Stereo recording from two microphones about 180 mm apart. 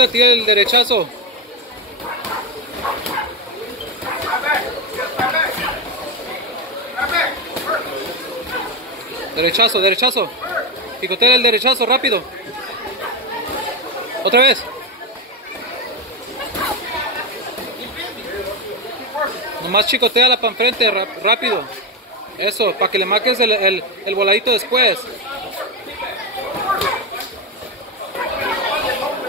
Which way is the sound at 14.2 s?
70° right (ahead or behind).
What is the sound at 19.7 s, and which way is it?
Speech, 65° right (ahead or behind).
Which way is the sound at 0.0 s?
70° right (ahead or behind).